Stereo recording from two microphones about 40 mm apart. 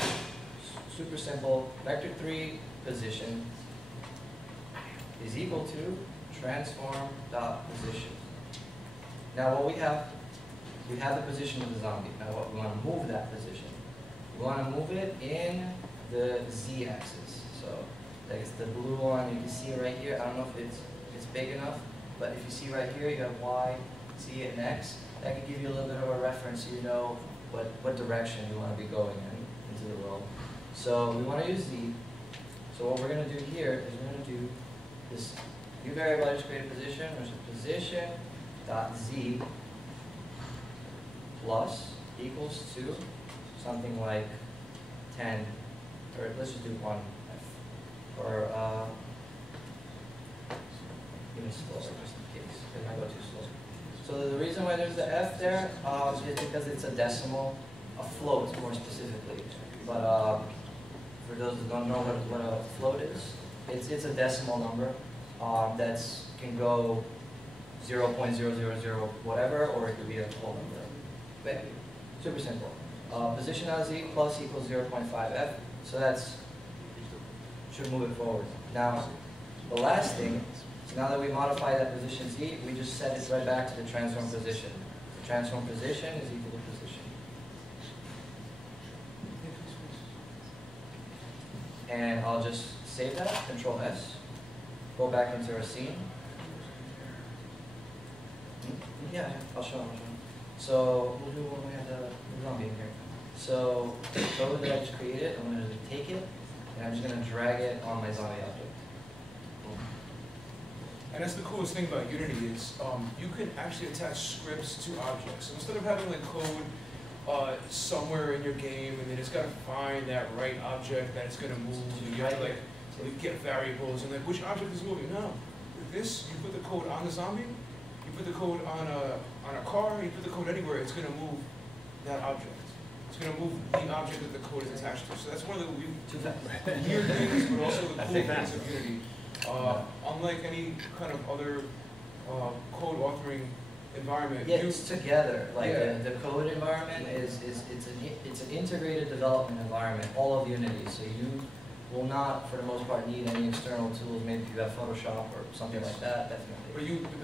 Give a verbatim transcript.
super simple, vector three position is equal to transform dot position. Now what we have, we have the position of the zombie. Now what we want to move that position. We want to move it in the z-axis. So that's the blue one. You can see it right here. I don't know if it's it's big enough, but if you see right here, you have y, z, and x. That can give you a little bit of a reference, so you know what what direction you want to be going in into the world. So we want to use z. So what we're going to do here is we're going to do this new variable I just created position, which is position dot z plus equals to something like ten, or let's just do one, or uh, even slower just in case, it might go too slow. So the reason why there's the f there uh, is because it's a decimal, a float more specifically. But uh, for those who don't know what, what a float is, it's it's a decimal number um, that's can go zero point zero zero zero whatever, or it could be a whole number. But super simple. Uh, position on z plus equals zero point five f, so that's should move it forward. Now, the last thing, so now that we modify that position z, we just set it right back to the transform position. The transform position is equal to position. And I'll just save that, control S, go back into our scene. Yeah, I'll show them. So we'll do when we have the zombie in here. So the code that I just created, I'm going to take it, and I'm just going to drag it on my zombie object. And that's the coolest thing about Unity is um, you can actually attach scripts to objects. So instead of having like code uh, somewhere in your game, and then it's got to find that right object that it's going to move, and you have to like you get variables and like which object is moving. No, with this you put the code on the zombie, you put the code on a on a car, you put the code anywhere, it's going to move that object. It's going to move the object that the code is attached to. So that's one of the weird things, but also the cool things of Unity. Uh, unlike any kind of other uh, code authoring environment, yeah, it's together. Like yeah. the, the code environment is is it's an it's an integrated development environment, all of Unity. So you will not, for the most part, need any external tools. Maybe if you have Photoshop or something like that. Definitely. But you.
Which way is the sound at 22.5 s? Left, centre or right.
Centre.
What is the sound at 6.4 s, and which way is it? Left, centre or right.
A man's voice, centre.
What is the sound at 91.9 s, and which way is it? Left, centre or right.
A man's voice, centre.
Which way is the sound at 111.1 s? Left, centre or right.
Centre.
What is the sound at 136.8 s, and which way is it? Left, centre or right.
A man's voice, centre.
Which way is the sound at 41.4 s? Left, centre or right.
Centre.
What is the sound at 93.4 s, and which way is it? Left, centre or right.
A man's voice, centre.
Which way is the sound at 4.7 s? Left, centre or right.
Centre.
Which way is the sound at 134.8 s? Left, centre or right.
Centre.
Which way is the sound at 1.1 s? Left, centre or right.
Centre.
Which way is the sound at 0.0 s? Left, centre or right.
Centre.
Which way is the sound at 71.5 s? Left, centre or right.
Centre.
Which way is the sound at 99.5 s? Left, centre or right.
Centre.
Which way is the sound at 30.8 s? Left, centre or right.
Centre.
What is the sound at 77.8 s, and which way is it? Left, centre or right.
A man's voice, centre.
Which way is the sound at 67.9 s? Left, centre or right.
Centre.